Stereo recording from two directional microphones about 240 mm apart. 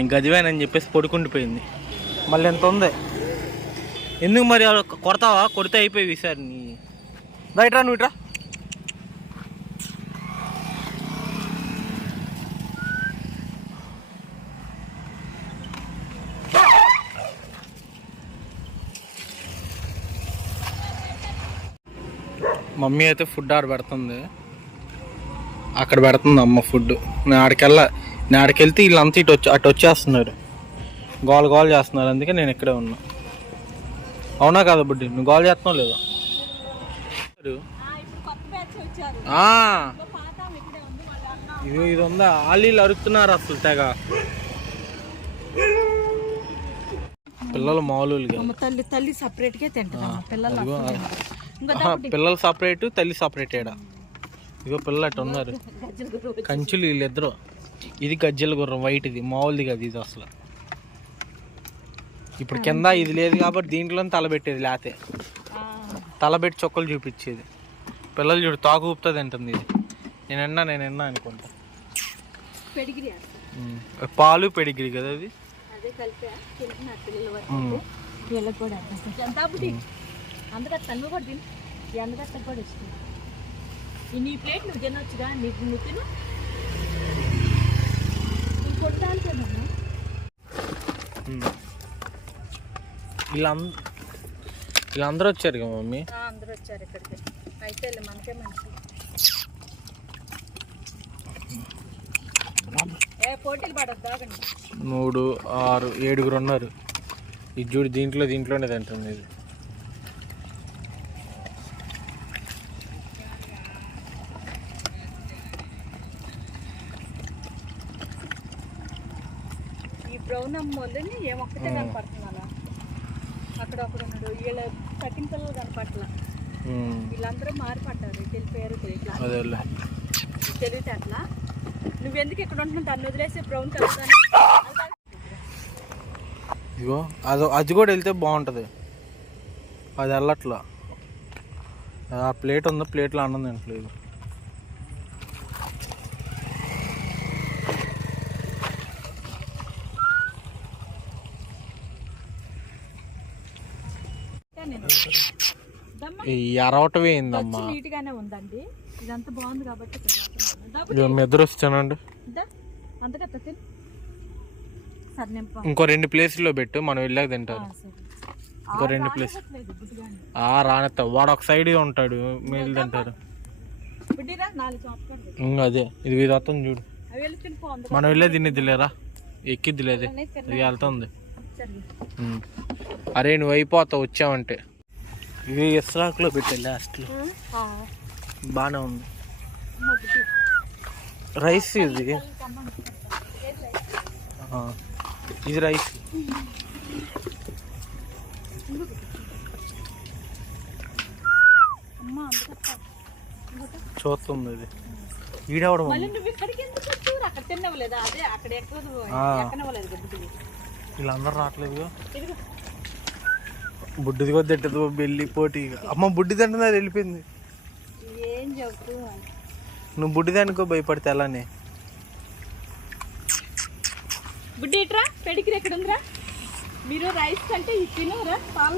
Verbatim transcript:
గదివేనని చెప్పేసి పడుకుండిపోయింది. మళ్ళీ ఎంత ఉంది ఎందుకు మరి కొడతావా? కొడితే అయిపోయి ఈసారి నీ రైట్రా నువ్వు ఇట్రా. మమ్మీ అయితే ఫుడ్ ఆడ పెడుతుంది, అక్కడ పెడుతుంది అమ్మ ఫుడ్. నేను ఆడికెళ్ళా, నేను ఆడికెళ్తే వీళ్ళంతా ఇటు వచ్చి అటు వచ్చేస్తున్నారు, గోల్ గోల్ చేస్తున్నారు. అందుకే నేను ఇక్కడే ఉన్నా. అవునా కదా బుడ్డి? నువ్వు గోల్ చేస్తున్నావు లేదా? ఇది ఇది ఉందా? ఆలీలు అరుస్తున్నారు అసలు తెగ. పిల్లలు మామూలుగా తల్లి తల్లి సపరేట్ గా తింటారు. పిల్లలు సపరేట్, తల్లి సపరేట్. ఏడా ఇగో పిల్లలు అట్టు ఉన్నారు, కంచులు వీళ్ళిద్దరు. ఇది గజ్జల గుర్రం వైట్, ఇది మామూలుది కదా ఇది అసలు. ఇప్పుడు కింద ఇది లేదు కాబట్టి దీంట్లో తలబెట్టేది, లేతే తలబెట్టి చొక్కలు చూపించేది. పిల్లలు చూడు తాకు ఊపుతుంది అంటుంది. ఇది నేను ఎన్నా నేను ఎన్నా అనుకుంటా. పాలు పెడిగిరి కదా అది. నీ ప్లేట్ నువ్వు తినొచ్చుగా, నీకు నువ్వు తిను. ఇలా వీళ్ళందరూ వచ్చారు కదా మమ్మీ? అందరూ వచ్చారు ఇక్కడికి. అయితే మనకే మంచి పోటీలు పడద్దా? మూడు ఆరు ఏడుగురు ఉన్నారు. ఇది చూడు దీంట్లో దీంట్లోనే తింటుంది ఇది. ఈ బ్రౌన్ అమ్మోళ్ళని ఏమొక్కటే కనపడుతుంది అలా. అక్కడ ఒకడు ఉన్నాడు, వీళ్ళ కట్టిన పిల్లలు కనపట్ల. వీళ్ళందరూ మారిపడ్డారు, తెలిపారు. తెలివితే అట్లా నువ్వెందుకు ఇక్కడ ఉంటున్నావు? దాన్ని వదిలేసి బ్రౌన్ కలర్. ఇగో అది అది కూడా వెళ్తే బాగుంటుంది. అది వెళ్ళట్లా. ఆ ప్లేట్ ఉందో, ప్లేట్లో అన్నం తినట్లేదు. అరవటం ఏందమ్మా? నీట్గానే ఉందండి, ఇదంతా బాగుంది కాబట్టి. నిద్ర వచ్చానండి. ఇంకో రెండు ప్లేస్లో పెట్టు, మనం వెళ్ళాక తింటారు. ఇంకో రెండు ప్లేస్ రానెత్తా. వాడు ఒక సైడ్ ఉంటాడు, మీరు తింటారు. అదే ఇది ఇది వస్తుంది చూడు. మనం వెళ్ళే తినేది లేరా, ఎక్కిద్ది లేదే, ఇది వెళ్తుంది. అరే నువ్వు అయిపోతావు వచ్చావంటే. ఇవి ఇస్రాకులో పెట్టా లాస్ట్లో, బాగానే ఉంది. రైస్ ఇది ఇది రైస్. చూస్తుంది ఇది ఈడవడం. వీళ్ళందరూ రావట్లేదు. బుడ్డిది కూడా తింటది వెళ్ళి పోటీగా. అమ్మ బుడ్డి తింటుంది, అది వెళ్ళిపోయింది. ఏం చెప్పు నువ్వు బుడ్డిది అనుకో, భయపడితే అలానే. బుడ్డి ఇట్రా, పెడికి ఎక్కడ ఉందిరా? మీరు రైస్ కంటే ఇది తినరా?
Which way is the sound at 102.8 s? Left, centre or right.
Centre.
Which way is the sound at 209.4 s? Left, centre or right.
Left.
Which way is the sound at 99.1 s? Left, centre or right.
Centre.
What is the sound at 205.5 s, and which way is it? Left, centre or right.
Speech, centre.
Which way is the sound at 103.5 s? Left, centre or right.
Centre.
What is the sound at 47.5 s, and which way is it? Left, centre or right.
Speech, centre.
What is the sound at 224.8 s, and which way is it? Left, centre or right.
Speech, left.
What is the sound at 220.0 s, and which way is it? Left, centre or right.
Speech, centre.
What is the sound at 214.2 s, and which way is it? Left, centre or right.
Speech, centre.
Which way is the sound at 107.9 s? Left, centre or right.
Centre.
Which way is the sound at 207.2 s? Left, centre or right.
Left.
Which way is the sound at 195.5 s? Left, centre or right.
Centre.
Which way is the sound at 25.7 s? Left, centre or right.
Centre.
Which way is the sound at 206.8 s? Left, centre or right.
Centre.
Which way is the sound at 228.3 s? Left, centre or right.
Centre.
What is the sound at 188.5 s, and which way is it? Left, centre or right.
Speech, centre.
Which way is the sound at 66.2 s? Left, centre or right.
Centre.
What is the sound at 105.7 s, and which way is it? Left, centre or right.
Speech, right.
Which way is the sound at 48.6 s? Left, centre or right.
Left.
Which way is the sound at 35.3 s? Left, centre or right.
Right.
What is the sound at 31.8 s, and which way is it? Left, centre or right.
A man's voice, right.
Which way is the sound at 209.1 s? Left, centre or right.
Centre.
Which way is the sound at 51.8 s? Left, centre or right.
Centre.